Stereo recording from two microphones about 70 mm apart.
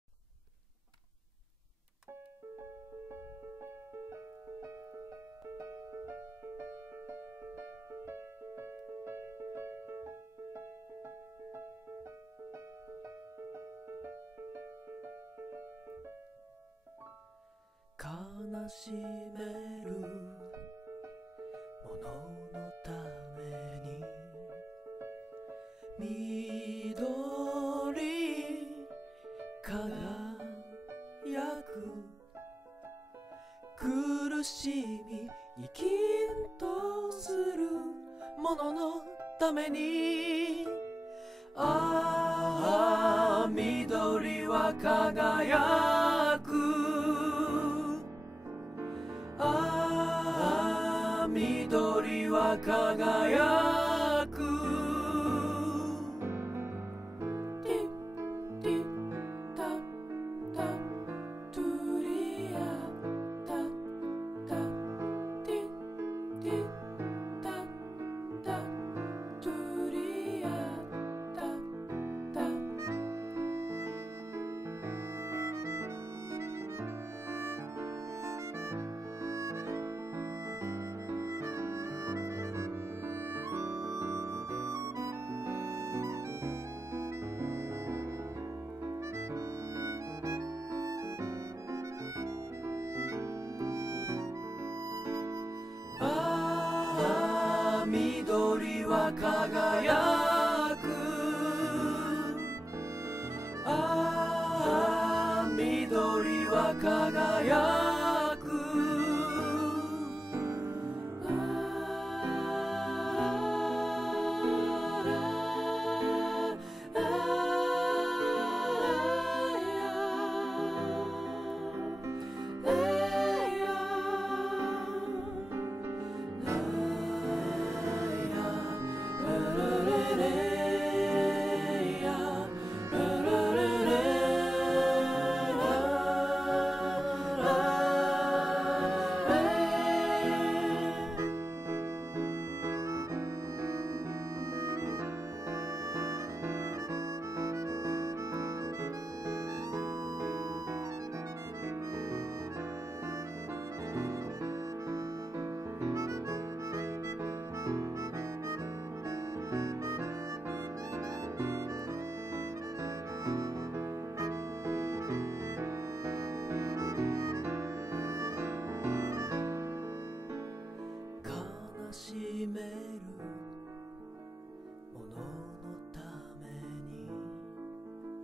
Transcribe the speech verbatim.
悲しめるもののために緑輝く苦しみ生きんとするもののためにああ緑は輝くああ緑は輝くティッティッタッタットゥリアタッタッティッティッタッタットゥリアタッタッ緑は輝くああ緑は輝く悲しめるもののために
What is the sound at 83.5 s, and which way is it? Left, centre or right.
Music, right.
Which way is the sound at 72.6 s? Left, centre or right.
Right.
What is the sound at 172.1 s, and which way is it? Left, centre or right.
Music, centre.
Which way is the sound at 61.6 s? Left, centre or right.
Centre.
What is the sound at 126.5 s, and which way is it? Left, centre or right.
Music, centre.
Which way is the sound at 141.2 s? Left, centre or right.
Right.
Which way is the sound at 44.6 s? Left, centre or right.
Centre.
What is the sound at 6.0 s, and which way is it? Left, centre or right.
Music, right.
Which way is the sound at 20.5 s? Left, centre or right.
Right.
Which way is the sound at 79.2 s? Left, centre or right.
Right.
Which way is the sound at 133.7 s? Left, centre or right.
Centre.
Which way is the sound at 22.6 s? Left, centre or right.
Centre.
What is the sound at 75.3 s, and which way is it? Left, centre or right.
Harmonica, right.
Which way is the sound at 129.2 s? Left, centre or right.
Centre.